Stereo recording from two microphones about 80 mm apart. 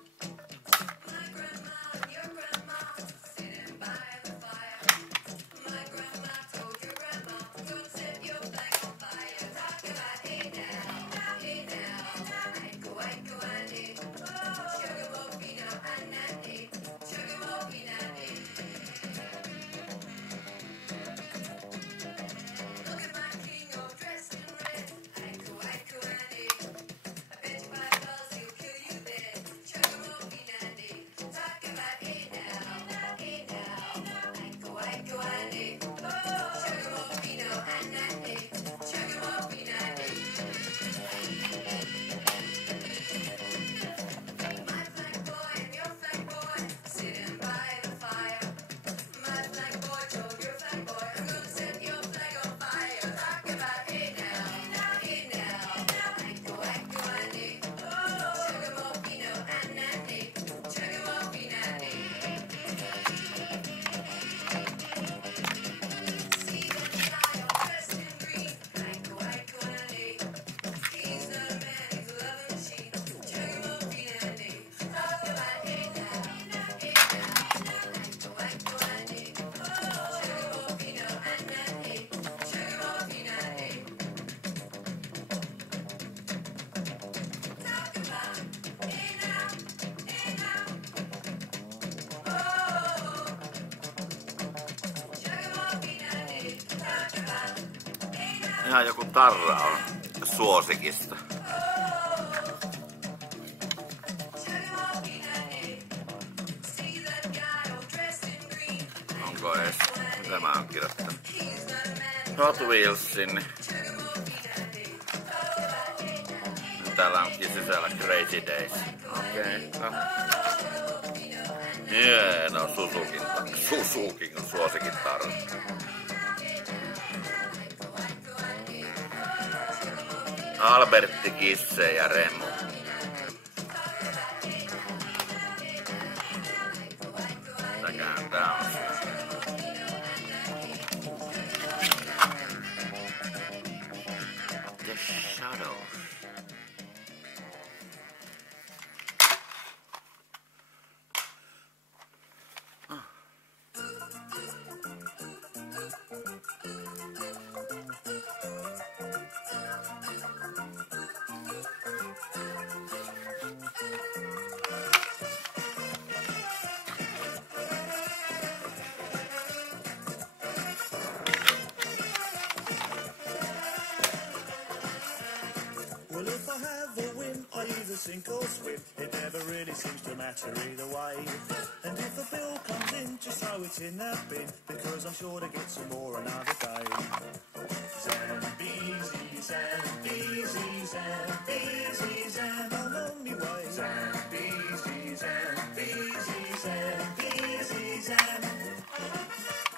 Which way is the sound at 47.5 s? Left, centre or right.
Left.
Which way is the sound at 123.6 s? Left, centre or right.
Right.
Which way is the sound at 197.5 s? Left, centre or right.
Left.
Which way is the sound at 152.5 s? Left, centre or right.
Right.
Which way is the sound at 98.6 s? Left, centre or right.
Right.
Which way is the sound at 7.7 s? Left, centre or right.
Left.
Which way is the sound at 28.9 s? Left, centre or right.
Left.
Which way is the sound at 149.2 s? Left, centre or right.
Left.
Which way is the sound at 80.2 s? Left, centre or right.
Left.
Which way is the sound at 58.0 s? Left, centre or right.
Left.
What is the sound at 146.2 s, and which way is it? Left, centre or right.
Music, left.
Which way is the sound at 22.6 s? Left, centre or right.
Left.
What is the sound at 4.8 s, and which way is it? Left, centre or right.
Music, right.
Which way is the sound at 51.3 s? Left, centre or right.
Left.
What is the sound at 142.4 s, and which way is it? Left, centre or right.
Music, left.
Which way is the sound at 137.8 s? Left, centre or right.
Right.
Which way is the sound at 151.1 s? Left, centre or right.
Right.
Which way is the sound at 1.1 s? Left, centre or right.
Left.